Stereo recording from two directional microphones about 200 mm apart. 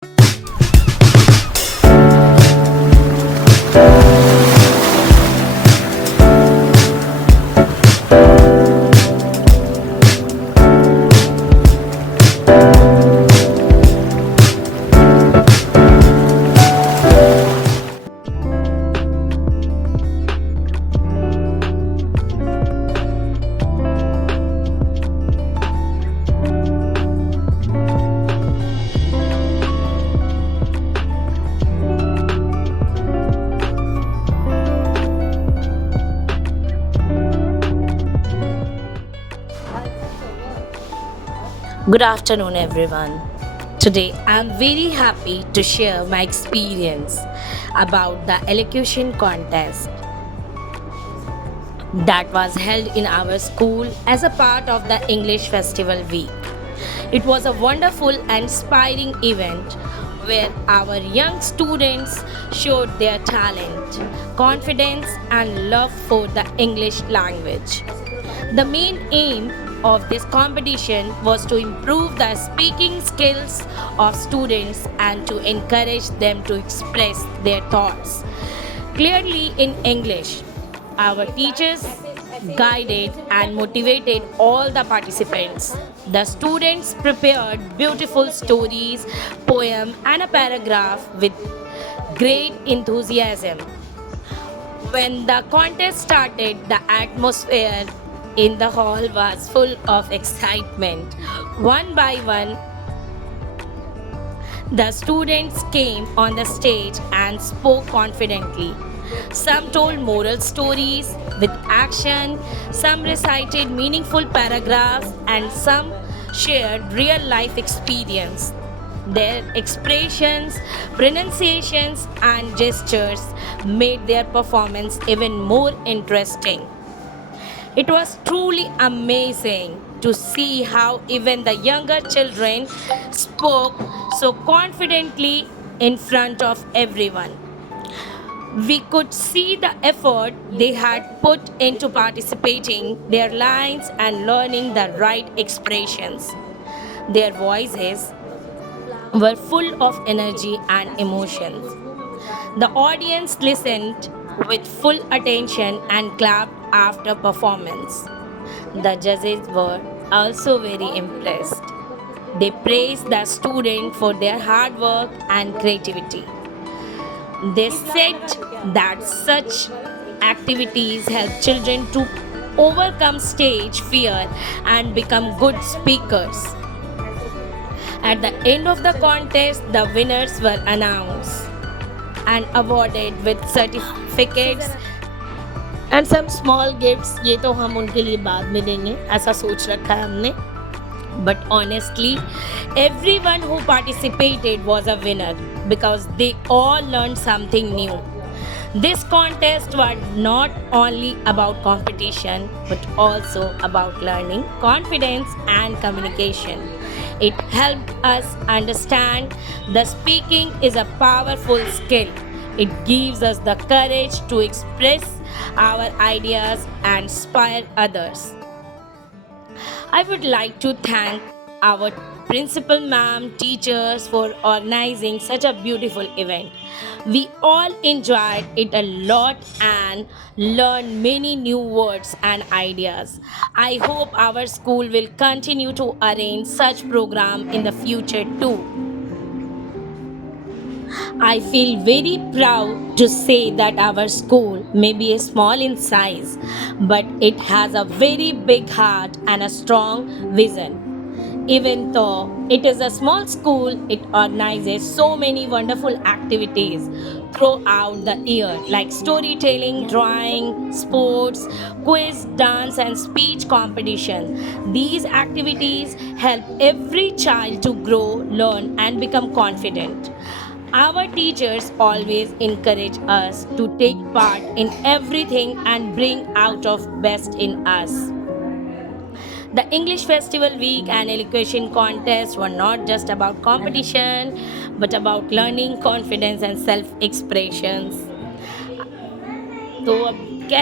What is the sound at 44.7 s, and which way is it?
A woman's voice, 45° right (ahead or behind).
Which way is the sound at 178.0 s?
40° right (ahead or behind).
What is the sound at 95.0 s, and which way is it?
Speech, 45° right (ahead or behind).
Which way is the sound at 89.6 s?
45° right (ahead or behind).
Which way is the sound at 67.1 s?
50° right (ahead or behind).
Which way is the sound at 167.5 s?
40° right (ahead or behind).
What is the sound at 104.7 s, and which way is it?
Speech, 45° right (ahead or behind).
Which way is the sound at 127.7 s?
45° right (ahead or behind).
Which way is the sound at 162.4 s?
45° right (ahead or behind).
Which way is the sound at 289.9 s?
40° right (ahead or behind).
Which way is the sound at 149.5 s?
40° right (ahead or behind).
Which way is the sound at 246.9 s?
30° right (ahead or behind).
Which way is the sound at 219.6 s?
40° right (ahead or behind).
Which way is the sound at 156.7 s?
45° right (ahead or behind).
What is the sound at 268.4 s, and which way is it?
A woman's voice, 35° right (ahead or behind).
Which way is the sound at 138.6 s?
45° right (ahead or behind).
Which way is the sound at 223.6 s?
40° right (ahead or behind).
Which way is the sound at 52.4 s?
45° right (ahead or behind).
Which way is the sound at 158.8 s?
40° right (ahead or behind).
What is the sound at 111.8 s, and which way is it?
A woman's voice, 40° right (ahead or behind).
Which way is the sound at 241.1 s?
35° right (ahead or behind).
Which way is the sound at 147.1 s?
45° right (ahead or behind).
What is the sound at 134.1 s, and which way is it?
A woman's voice, 40° right (ahead or behind).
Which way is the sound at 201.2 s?
40° right (ahead or behind).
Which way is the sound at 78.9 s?
45° right (ahead or behind).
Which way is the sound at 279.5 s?
40° right (ahead or behind).